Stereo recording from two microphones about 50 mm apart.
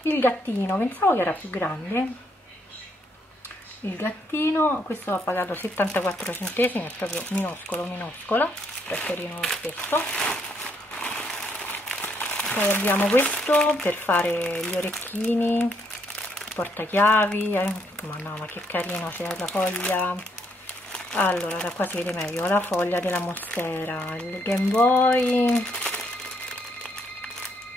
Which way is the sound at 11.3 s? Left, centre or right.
Left.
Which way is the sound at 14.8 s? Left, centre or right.
Left.